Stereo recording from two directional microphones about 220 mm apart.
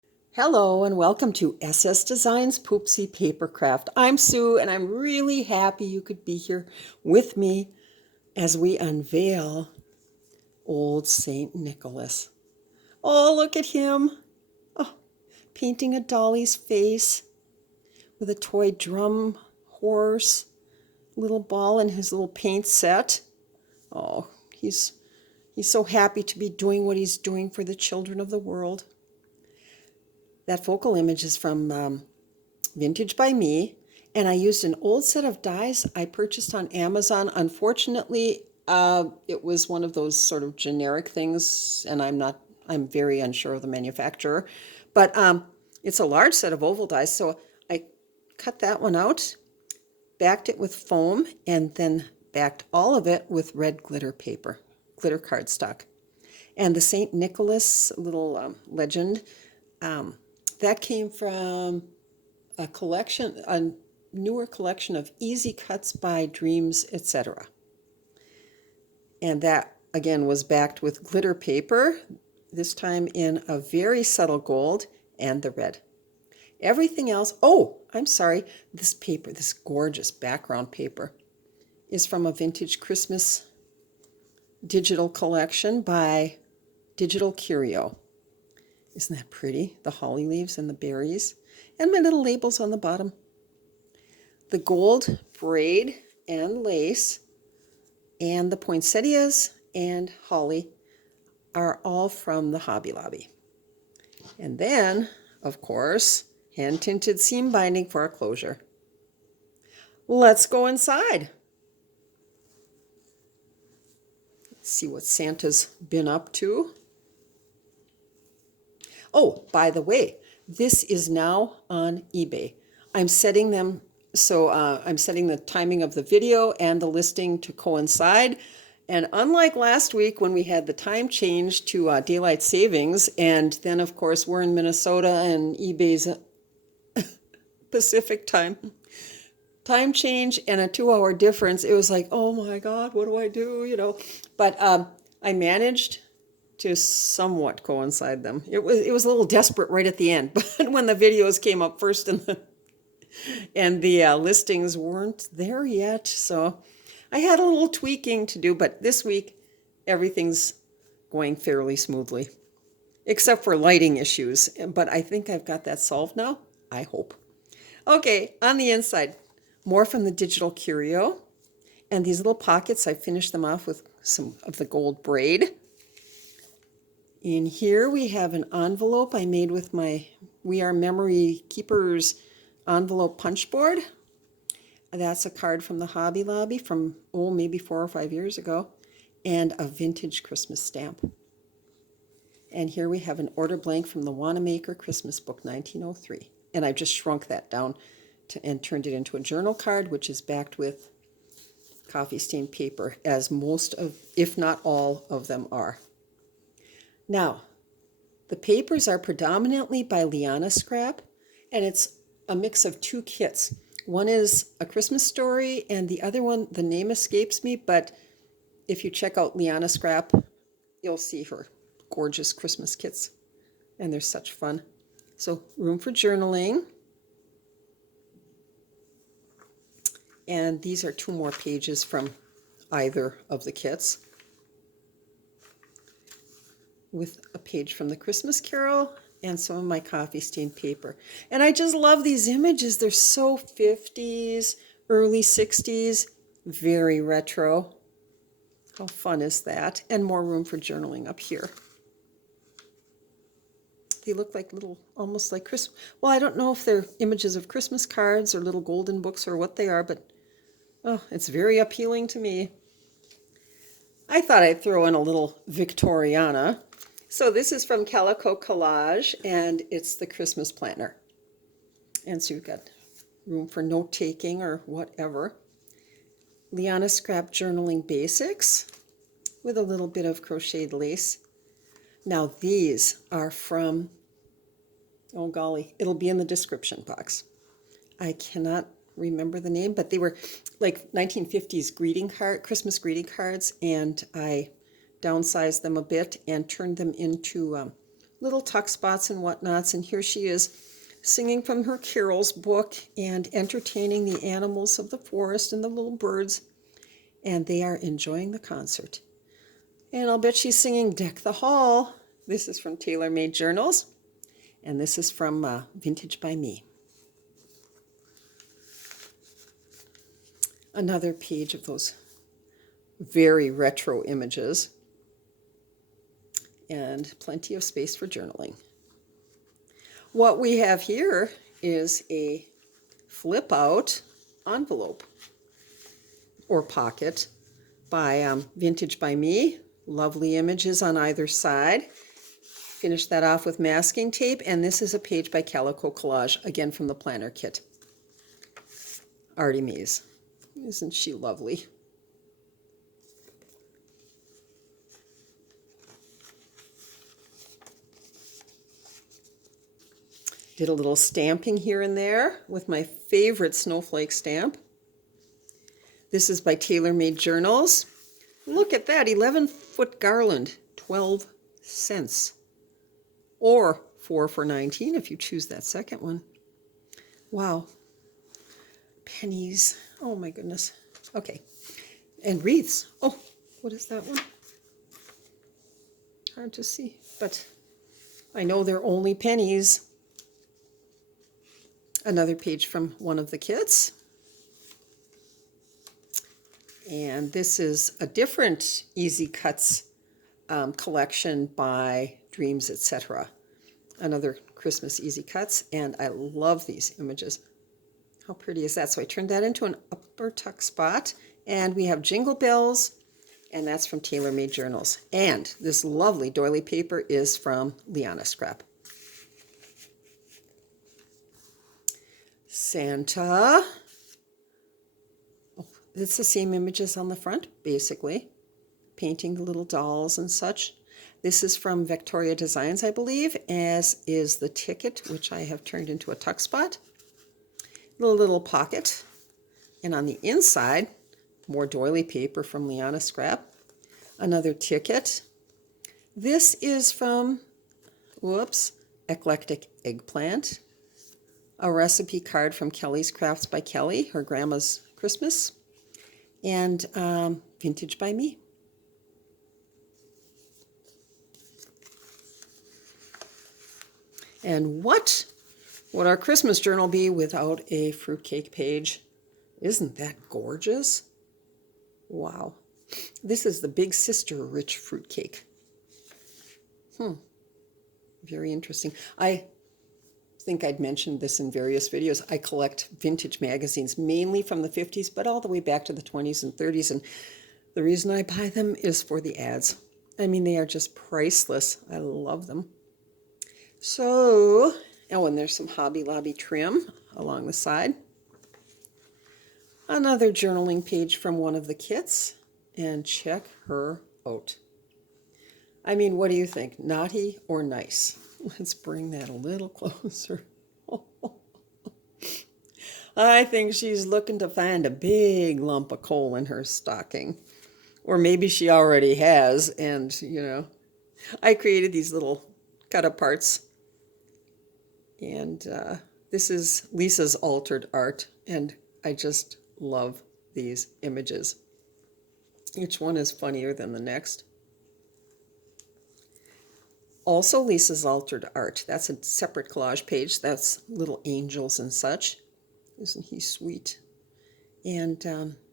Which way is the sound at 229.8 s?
45° right (ahead or behind).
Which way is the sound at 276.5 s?
45° right (ahead or behind).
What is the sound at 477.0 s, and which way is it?
Speech, 45° right (ahead or behind).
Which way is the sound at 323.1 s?
40° right (ahead or behind).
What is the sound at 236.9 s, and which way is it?
Speech, 45° right (ahead or behind).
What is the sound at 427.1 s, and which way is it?
Speech, 40° right (ahead or behind).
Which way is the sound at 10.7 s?
30° right (ahead or behind).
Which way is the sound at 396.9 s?
45° right (ahead or behind).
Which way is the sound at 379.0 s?
45° right (ahead or behind).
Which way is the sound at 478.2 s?
45° right (ahead or behind).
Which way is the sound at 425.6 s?
40° right (ahead or behind).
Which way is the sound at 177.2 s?
35° right (ahead or behind).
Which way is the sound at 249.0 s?
40° right (ahead or behind).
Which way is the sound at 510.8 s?
35° right (ahead or behind).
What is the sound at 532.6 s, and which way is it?
Speech, 45° right (ahead or behind).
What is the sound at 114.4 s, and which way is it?
Speech, 40° right (ahead or behind).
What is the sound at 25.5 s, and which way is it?
A woman's voice, 35° right (ahead or behind).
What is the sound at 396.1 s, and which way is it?
Scissors, 45° right (ahead or behind).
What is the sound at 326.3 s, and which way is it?
Speech, 40° right (ahead or behind).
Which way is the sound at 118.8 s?
40° right (ahead or behind).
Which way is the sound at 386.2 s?
50° right (ahead or behind).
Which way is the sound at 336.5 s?
50° right (ahead or behind).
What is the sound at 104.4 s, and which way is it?
Speech, 40° right (ahead or behind).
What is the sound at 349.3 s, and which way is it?
Speech, 45° right (ahead or behind).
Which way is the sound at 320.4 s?
40° right (ahead or behind).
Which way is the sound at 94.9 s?
40° right (ahead or behind).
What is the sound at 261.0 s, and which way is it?
A woman's voice, 45° right (ahead or behind).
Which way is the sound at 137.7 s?
35° right (ahead or behind).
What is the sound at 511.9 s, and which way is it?
A man's voice, 35° right (ahead or behind).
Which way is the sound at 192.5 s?
35° right (ahead or behind).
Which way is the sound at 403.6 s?
40° right (ahead or behind).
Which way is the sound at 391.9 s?
45° right (ahead or behind).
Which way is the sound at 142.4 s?
40° right (ahead or behind).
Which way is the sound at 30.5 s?
40° right (ahead or behind).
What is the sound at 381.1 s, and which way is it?
Speech, 40° right (ahead or behind).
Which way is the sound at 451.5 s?
40° right (ahead or behind).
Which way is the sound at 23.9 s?
35° right (ahead or behind).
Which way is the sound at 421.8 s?
35° right (ahead or behind).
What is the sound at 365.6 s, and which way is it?
Speech, 45° right (ahead or behind).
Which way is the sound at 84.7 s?
40° right (ahead or behind).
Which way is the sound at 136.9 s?
35° right (ahead or behind).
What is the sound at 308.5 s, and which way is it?
A woman's voice, 40° right (ahead or behind).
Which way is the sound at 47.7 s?
40° right (ahead or behind).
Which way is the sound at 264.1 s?
40° right (ahead or behind).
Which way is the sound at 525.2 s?
45° right (ahead or behind).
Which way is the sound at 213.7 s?
35° right (ahead or behind).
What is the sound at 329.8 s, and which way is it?
Speech, 45° right (ahead or behind).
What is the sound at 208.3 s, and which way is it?
Speech, 35° right (ahead or behind).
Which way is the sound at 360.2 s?
40° right (ahead or behind).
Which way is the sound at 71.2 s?
40° right (ahead or behind).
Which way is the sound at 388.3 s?
40° right (ahead or behind).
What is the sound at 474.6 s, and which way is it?
Speech, 45° right (ahead or behind).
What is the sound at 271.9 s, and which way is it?
A woman's voice, 45° right (ahead or behind).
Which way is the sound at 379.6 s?
40° right (ahead or behind).